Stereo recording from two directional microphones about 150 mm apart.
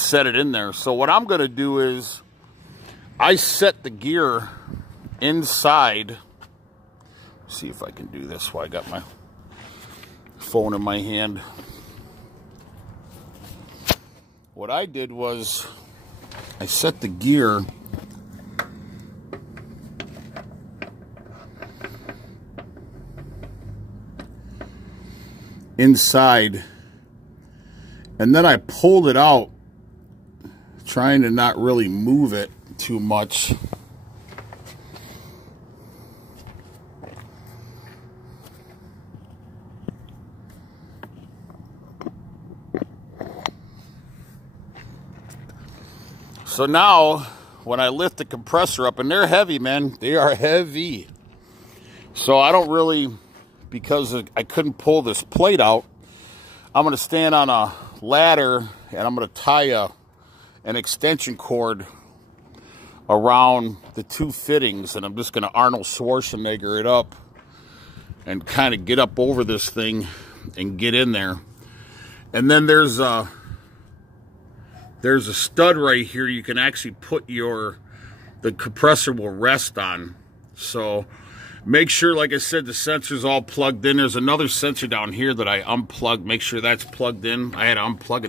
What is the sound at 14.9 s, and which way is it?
Speech, 45° right (ahead or behind).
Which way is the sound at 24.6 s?
30° right (ahead or behind).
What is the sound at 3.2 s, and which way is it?
Speech, 5° right (ahead or behind).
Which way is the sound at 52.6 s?
25° right (ahead or behind).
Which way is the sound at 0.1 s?
15° right (ahead or behind).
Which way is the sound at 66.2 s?
25° right (ahead or behind).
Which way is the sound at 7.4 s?
20° right (ahead or behind).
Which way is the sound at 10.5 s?
30° right (ahead or behind).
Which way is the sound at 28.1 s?
20° right (ahead or behind).